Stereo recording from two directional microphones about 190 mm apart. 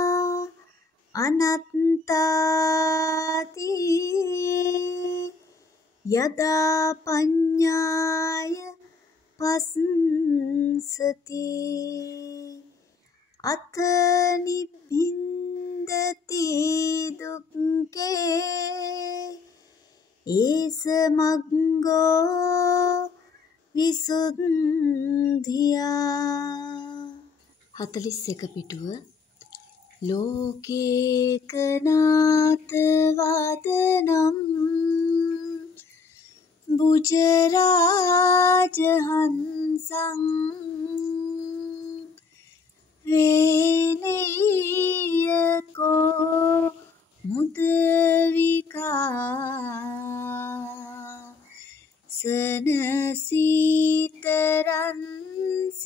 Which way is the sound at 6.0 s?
15° left (ahead or behind).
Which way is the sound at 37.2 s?
15° left (ahead or behind).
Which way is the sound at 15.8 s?
15° left (ahead or behind).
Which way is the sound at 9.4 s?
15° left (ahead or behind).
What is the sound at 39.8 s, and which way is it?
Child singing, 15° left (ahead or behind).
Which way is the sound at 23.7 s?
20° left (ahead or behind).